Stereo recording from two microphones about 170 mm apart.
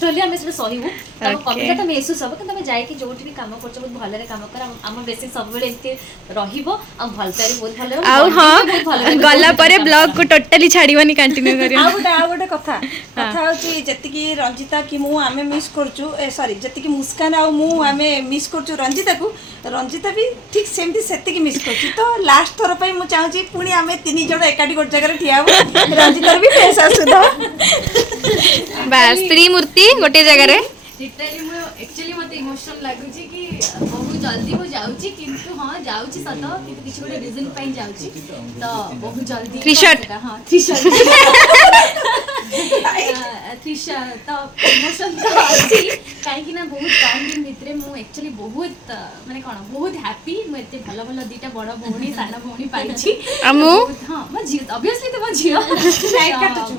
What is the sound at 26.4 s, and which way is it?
A woman's voice, 30° left (ahead or behind).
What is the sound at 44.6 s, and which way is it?
Speech, 5° left (ahead or behind).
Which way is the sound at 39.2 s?
5° left (ahead or behind).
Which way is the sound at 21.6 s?
5° left (ahead or behind).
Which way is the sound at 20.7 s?
25° left (ahead or behind).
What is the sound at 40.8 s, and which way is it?
Chuckle, centre (ahead or behind).